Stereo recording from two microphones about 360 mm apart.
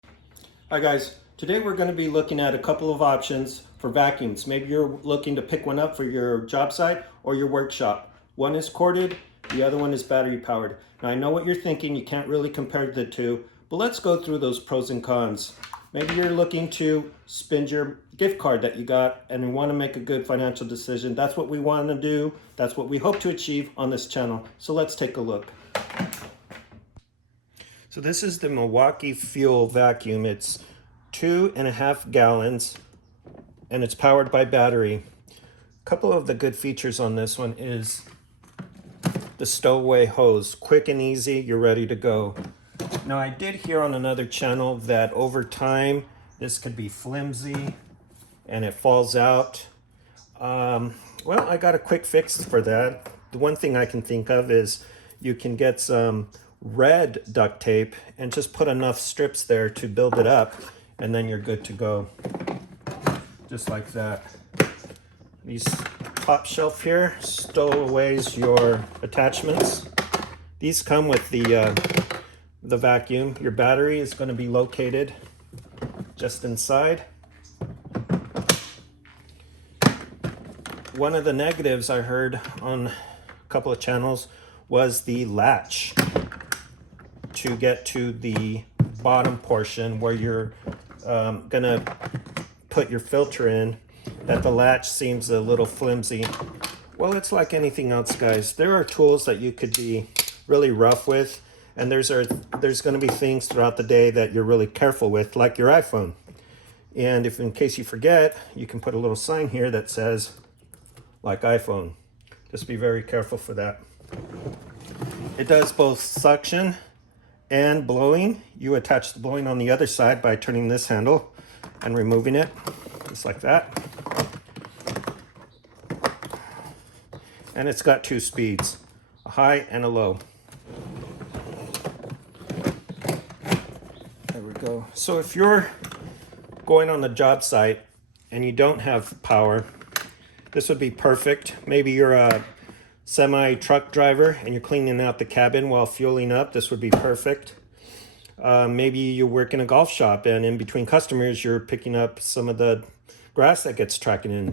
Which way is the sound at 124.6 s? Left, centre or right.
Centre.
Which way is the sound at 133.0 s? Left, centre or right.
Centre.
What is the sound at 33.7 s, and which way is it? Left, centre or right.
Speech, centre.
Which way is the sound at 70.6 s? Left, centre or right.
Centre.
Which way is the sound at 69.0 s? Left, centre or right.
Centre.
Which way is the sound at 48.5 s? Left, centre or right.
Centre.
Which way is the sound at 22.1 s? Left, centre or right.
Centre.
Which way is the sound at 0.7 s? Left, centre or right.
Centre.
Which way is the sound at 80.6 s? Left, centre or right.
Centre.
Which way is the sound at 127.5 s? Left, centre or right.
Right.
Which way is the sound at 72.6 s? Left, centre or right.
Right.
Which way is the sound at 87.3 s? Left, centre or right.
Centre.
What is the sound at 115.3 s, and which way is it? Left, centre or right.
Speech, right.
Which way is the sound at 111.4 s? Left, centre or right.
Centre.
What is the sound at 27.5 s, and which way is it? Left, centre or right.
Speech, centre.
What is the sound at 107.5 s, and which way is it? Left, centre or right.
Speech, right.